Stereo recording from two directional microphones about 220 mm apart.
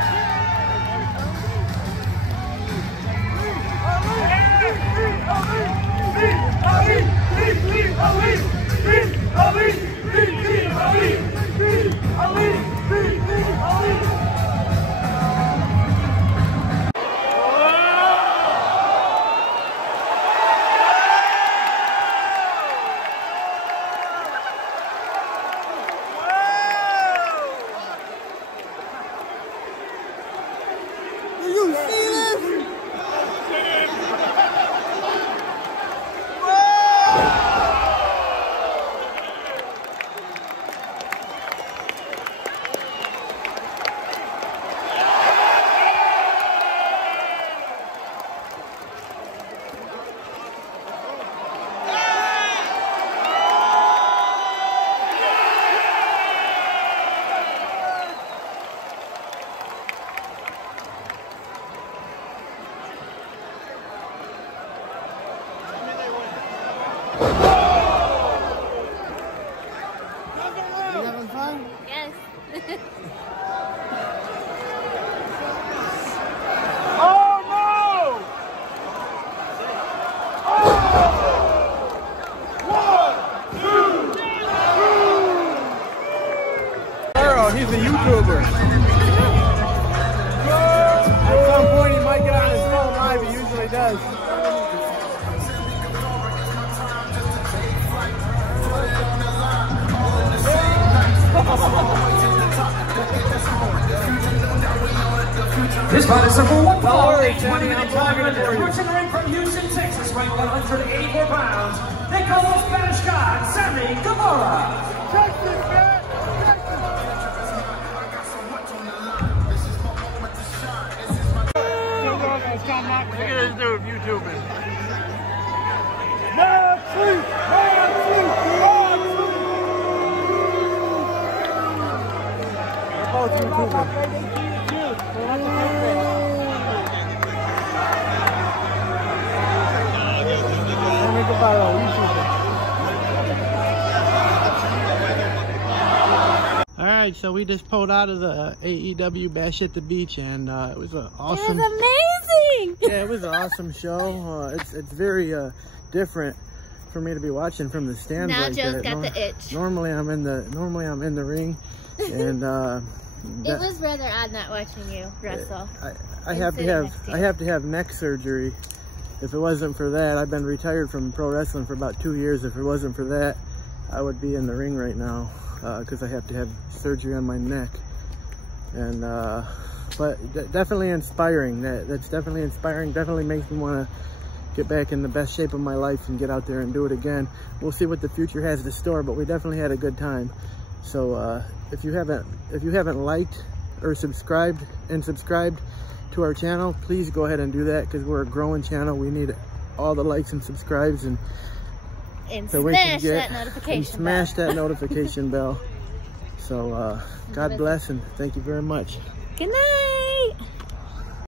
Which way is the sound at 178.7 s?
15° right (ahead or behind).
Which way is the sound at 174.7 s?
Centre (ahead or behind).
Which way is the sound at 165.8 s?
15° right (ahead or behind).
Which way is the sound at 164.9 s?
Centre (ahead or behind).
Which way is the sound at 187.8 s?
15° right (ahead or behind).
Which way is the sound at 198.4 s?
15° right (ahead or behind).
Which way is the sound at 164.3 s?
10° left (ahead or behind).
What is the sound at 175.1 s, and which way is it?
Speech, 15° right (ahead or behind).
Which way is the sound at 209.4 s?
25° right (ahead or behind).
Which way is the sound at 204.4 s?
Centre (ahead or behind).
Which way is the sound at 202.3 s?
Centre (ahead or behind).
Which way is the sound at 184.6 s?
15° right (ahead or behind).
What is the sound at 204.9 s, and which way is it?
Speech, 15° right (ahead or behind).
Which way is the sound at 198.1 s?
Centre (ahead or behind).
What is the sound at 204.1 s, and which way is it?
Speech, 15° right (ahead or behind).